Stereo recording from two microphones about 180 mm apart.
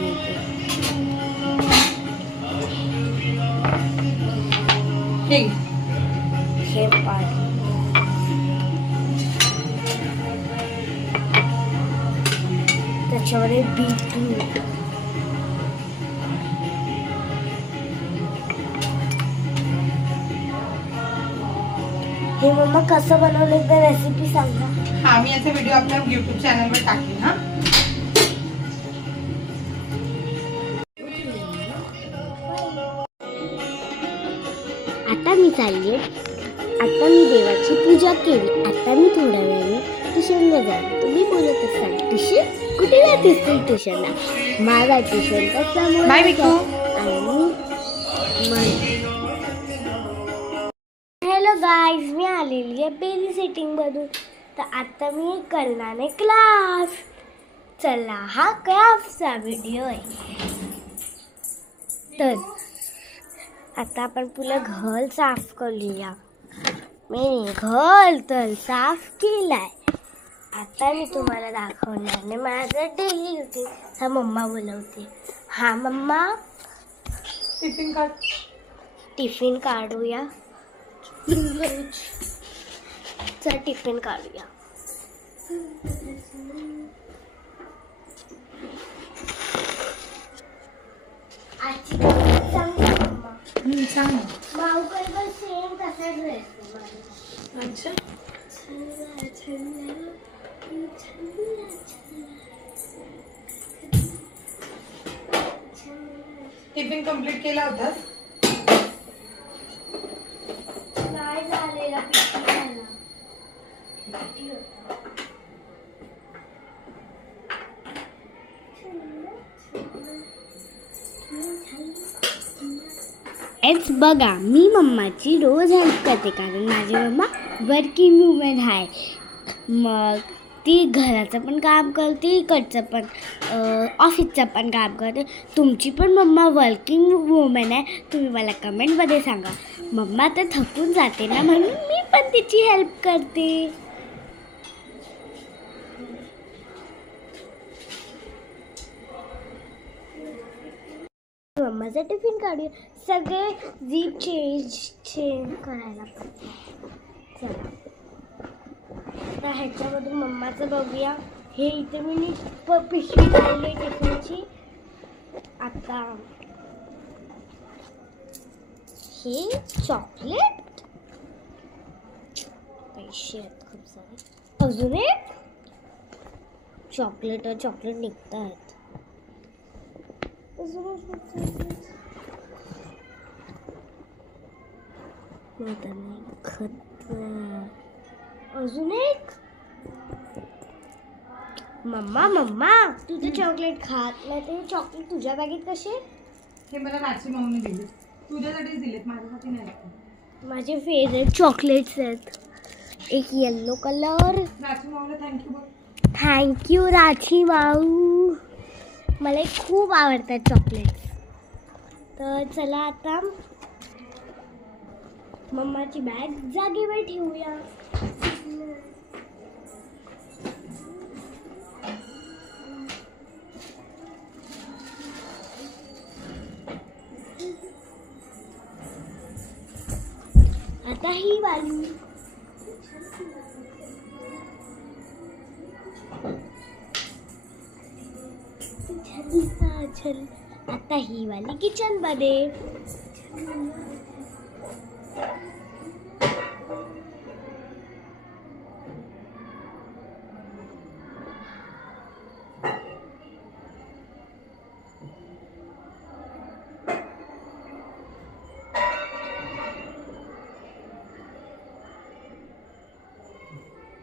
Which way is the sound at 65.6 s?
10° right (ahead or behind).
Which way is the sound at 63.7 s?
5° left (ahead or behind).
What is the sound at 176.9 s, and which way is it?
Speech, 40° right (ahead or behind).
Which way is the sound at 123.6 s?
30° left (ahead or behind).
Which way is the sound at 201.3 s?
Centre (ahead or behind).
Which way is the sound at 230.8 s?
30° right (ahead or behind).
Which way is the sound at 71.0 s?
10° right (ahead or behind).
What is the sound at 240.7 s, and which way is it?
A woman's voice, 30° right (ahead or behind).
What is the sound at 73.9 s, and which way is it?
Jingle bell, 10° right (ahead or behind).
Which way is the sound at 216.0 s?
30° right (ahead or behind).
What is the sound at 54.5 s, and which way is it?
A child's voice, centre (ahead or behind).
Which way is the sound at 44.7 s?
20° left (ahead or behind).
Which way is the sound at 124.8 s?
10° left (ahead or behind).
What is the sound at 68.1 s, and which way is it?
Speech, 10° left (ahead or behind).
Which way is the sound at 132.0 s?
30° left (ahead or behind).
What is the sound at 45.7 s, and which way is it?
A child's voice, centre (ahead or behind).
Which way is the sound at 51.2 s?
5° right (ahead or behind).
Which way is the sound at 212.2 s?
25° right (ahead or behind).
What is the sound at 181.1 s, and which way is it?
Speech, 10° right (ahead or behind).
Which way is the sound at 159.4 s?
30° right (ahead or behind).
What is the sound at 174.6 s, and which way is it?
A child's voice, 30° right (ahead or behind).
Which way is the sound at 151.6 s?
25° right (ahead or behind).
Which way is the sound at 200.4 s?
30° right (ahead or behind).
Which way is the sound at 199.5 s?
10° right (ahead or behind).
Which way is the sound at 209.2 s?
10° right (ahead or behind).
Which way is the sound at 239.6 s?
30° right (ahead or behind).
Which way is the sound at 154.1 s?
25° right (ahead or behind).